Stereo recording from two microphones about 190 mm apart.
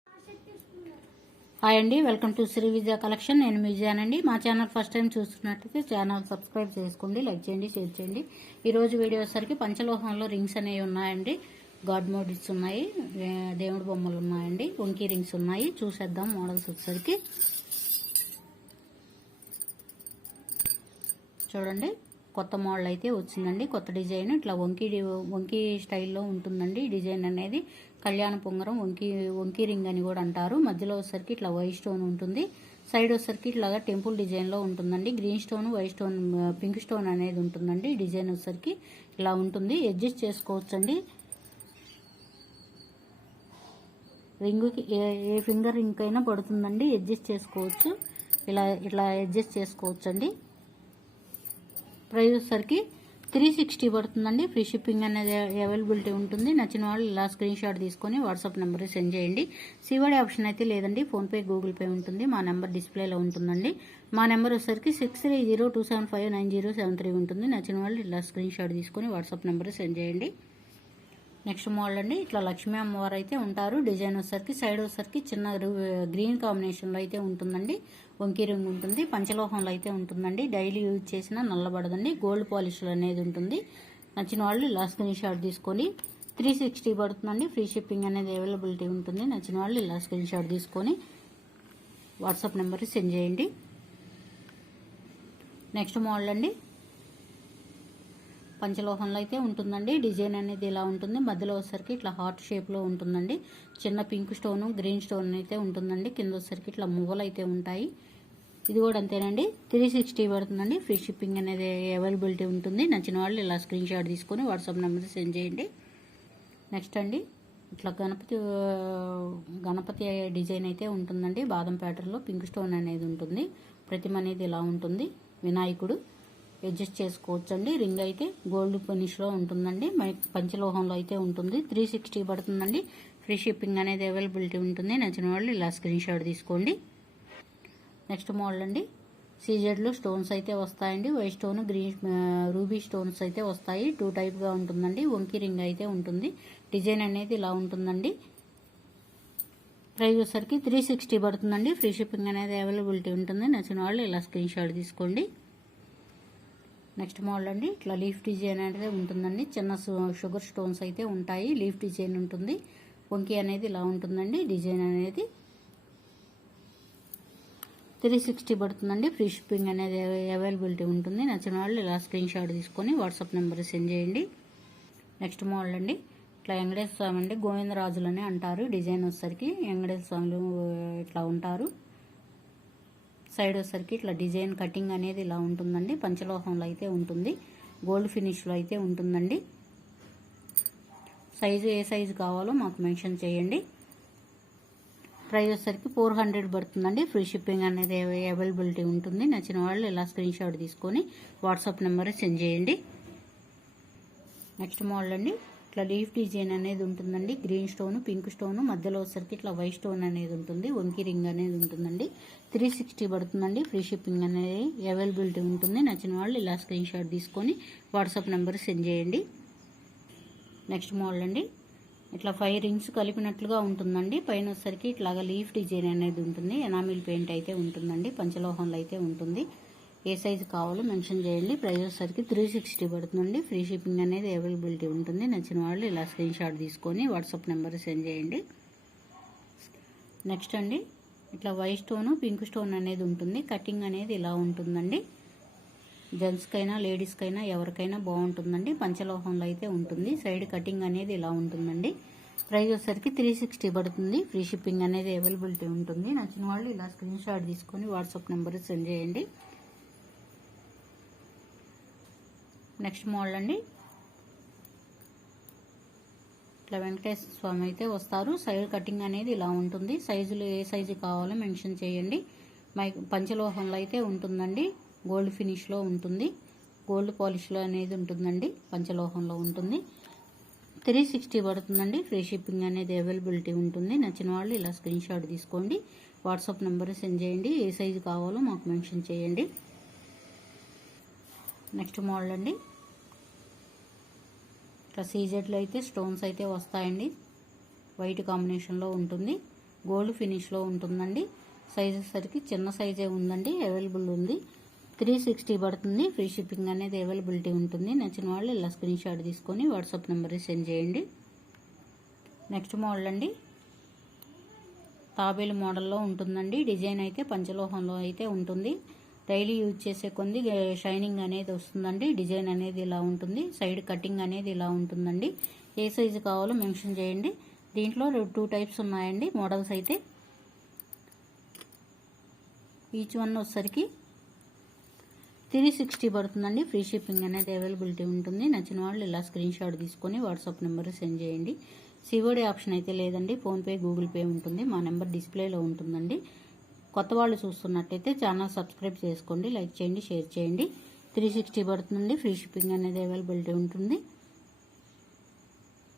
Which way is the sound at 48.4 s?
Centre (ahead or behind).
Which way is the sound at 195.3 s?
Centre (ahead or behind).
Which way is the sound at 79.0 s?
Centre (ahead or behind).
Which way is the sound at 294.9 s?
Centre (ahead or behind).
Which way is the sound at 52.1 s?
5° left (ahead or behind).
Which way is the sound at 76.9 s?
5° right (ahead or behind).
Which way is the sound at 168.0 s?
Centre (ahead or behind).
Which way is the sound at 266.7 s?
Centre (ahead or behind).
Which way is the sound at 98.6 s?
Centre (ahead or behind).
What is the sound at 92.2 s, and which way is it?
Speech, centre (ahead or behind).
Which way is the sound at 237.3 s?
5° right (ahead or behind).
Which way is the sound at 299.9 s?
Centre (ahead or behind).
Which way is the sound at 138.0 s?
Centre (ahead or behind).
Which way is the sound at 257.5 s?
Centre (ahead or behind).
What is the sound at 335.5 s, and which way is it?
Speech, centre (ahead or behind).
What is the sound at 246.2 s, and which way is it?
Speech, centre (ahead or behind).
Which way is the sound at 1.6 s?
Centre (ahead or behind).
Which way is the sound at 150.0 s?
Centre (ahead or behind).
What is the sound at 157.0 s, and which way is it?
Speech, centre (ahead or behind).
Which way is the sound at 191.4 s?
Centre (ahead or behind).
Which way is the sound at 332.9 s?
5° right (ahead or behind).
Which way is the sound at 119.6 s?
5° right (ahead or behind).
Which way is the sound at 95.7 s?
Centre (ahead or behind).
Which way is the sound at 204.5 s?
Centre (ahead or behind).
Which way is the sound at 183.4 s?
Centre (ahead or behind).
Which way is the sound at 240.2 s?
Centre (ahead or behind).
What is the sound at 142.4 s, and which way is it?
Speech, centre (ahead or behind).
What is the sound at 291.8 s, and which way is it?
Speech, centre (ahead or behind).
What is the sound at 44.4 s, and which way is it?
A woman's voice, 5° right (ahead or behind).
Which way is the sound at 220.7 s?
Centre (ahead or behind).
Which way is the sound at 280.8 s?
Centre (ahead or behind).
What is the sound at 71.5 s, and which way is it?
Speech, centre (ahead or behind).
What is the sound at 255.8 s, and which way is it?
A woman's voice, 15° right (ahead or behind).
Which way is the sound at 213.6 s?
Centre (ahead or behind).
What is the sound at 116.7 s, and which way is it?
Speech, centre (ahead or behind).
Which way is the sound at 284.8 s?
Centre (ahead or behind).